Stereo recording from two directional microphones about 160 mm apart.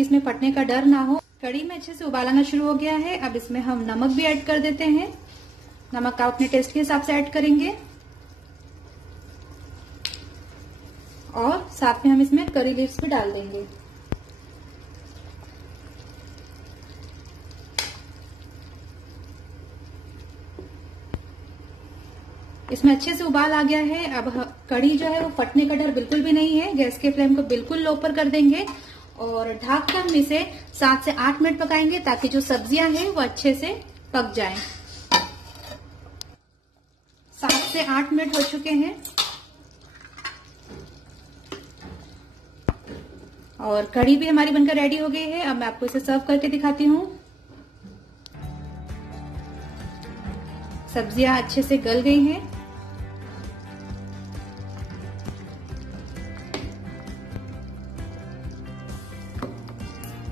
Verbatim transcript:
इसमें फटने का डर ना हो। कढ़ी में अच्छे से उबाल आना शुरू हो गया है। अब इसमें हम नमक भी ऐड कर देते हैं। नमक आप अपने टेस्ट के हिसाब से ऐड करेंगे और साथ में हम इसमें करी लीव्स भी डाल देंगे। इसमें अच्छे से उबाल आ गया है। अब कढ़ी जो है वो फटने का डर बिल्कुल भी नहीं है। गैस के फ्लेम को बिल्कुल लो पर कर देंगे और ढककर हम इसे सात से आठ मिनट पकाएंगे ताकि जो सब्जियां हैं वो अच्छे से पक जाएं। सात से आठ मिनट हो चुके हैं और कढ़ी भी हमारी बनकर रेडी हो गई है। अब मैं आपको इसे सर्व करके दिखाती हूँ। सब्जियां अच्छे से गल गई हैं।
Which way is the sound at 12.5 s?
25° left (ahead or behind).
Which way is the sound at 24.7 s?
15° left (ahead or behind).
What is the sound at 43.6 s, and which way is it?
A woman's voice, centre (ahead or behind).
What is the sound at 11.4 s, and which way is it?
A woman's voice, 5° left (ahead or behind).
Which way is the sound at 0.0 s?
Centre (ahead or behind).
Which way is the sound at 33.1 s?
Centre (ahead or behind).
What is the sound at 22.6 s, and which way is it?
A woman's voice, 5° left (ahead or behind).